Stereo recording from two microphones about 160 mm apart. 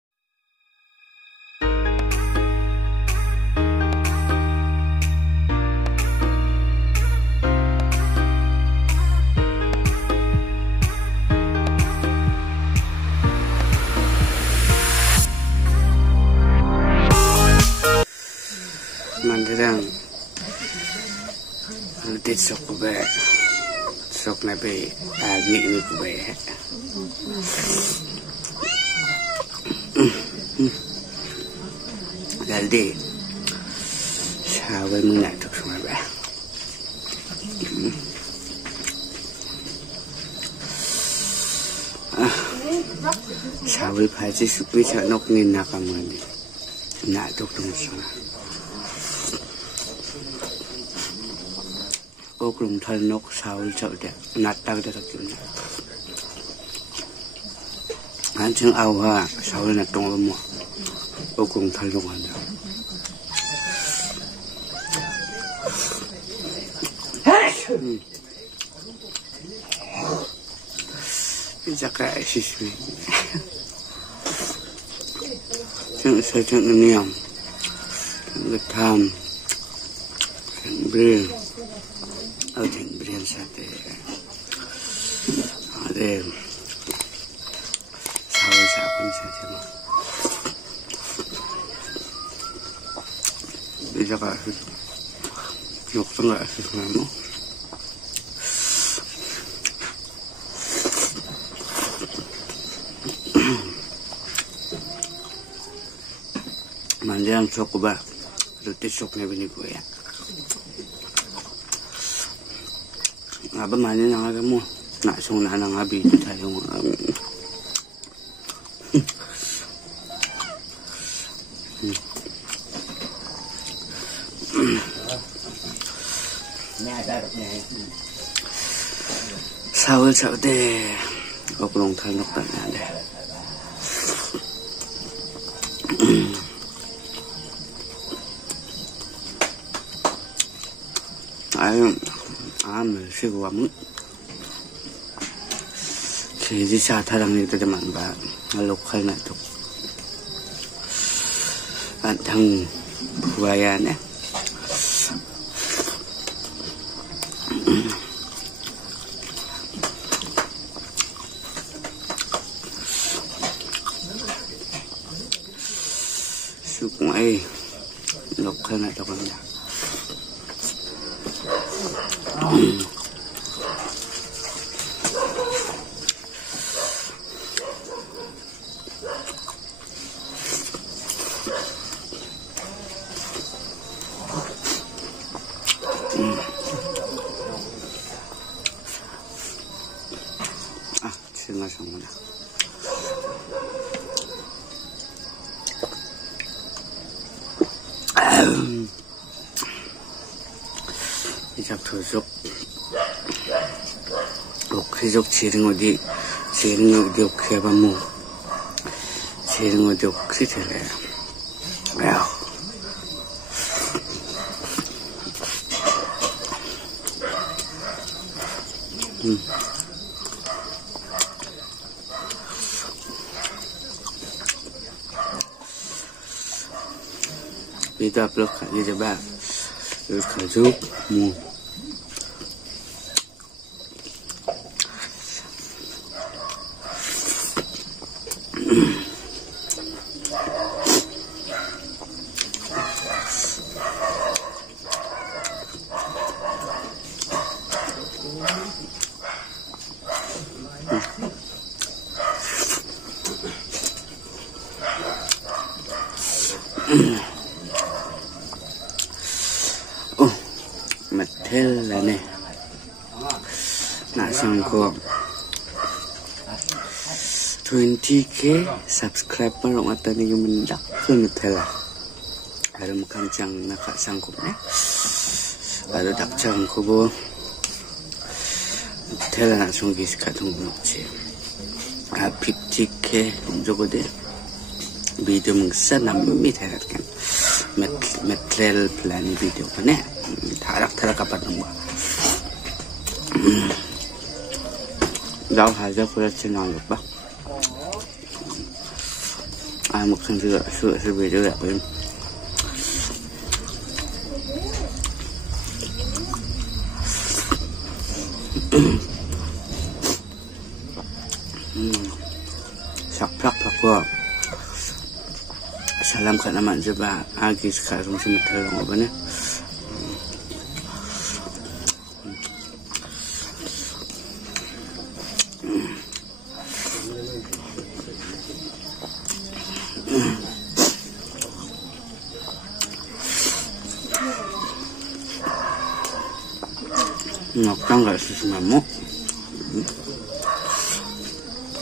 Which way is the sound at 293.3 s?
15° left (ahead or behind).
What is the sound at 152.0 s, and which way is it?
Jingle bell, 15° left (ahead or behind).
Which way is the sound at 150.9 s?
10° left (ahead or behind).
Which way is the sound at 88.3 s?
Centre (ahead or behind).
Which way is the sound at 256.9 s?
10° left (ahead or behind).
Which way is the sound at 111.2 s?
10° left (ahead or behind).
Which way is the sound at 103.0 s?
15° left (ahead or behind).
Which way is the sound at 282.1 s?
15° left (ahead or behind).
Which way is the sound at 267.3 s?
20° left (ahead or behind).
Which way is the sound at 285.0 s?
15° left (ahead or behind).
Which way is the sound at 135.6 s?
15° left (ahead or behind).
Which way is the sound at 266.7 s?
10° left (ahead or behind).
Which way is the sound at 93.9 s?
15° left (ahead or behind).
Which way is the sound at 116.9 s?
20° left (ahead or behind).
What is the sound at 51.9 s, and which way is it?
Speech, 10° left (ahead or behind).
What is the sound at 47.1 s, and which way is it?
Speech, 15° left (ahead or behind).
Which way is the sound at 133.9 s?
15° left (ahead or behind).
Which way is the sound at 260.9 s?
20° left (ahead or behind).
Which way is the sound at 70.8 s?
15° left (ahead or behind).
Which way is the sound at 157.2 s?
10° left (ahead or behind).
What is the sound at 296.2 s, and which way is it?
Speech, 20° left (ahead or behind).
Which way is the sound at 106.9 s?
15° left (ahead or behind).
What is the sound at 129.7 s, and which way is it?
Speech, 15° left (ahead or behind).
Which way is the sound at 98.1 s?
10° left (ahead or behind).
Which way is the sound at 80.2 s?
15° left (ahead or behind).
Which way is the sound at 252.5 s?
15° left (ahead or behind).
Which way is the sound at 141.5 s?
15° left (ahead or behind).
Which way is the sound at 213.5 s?
15° left (ahead or behind).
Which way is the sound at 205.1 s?
15° left (ahead or behind).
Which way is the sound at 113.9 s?
15° left (ahead or behind).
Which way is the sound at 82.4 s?
15° left (ahead or behind).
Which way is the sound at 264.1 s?
15° left (ahead or behind).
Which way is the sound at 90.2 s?
15° left (ahead or behind).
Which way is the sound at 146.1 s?
15° left (ahead or behind).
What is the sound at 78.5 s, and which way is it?
Speech, 10° left (ahead or behind).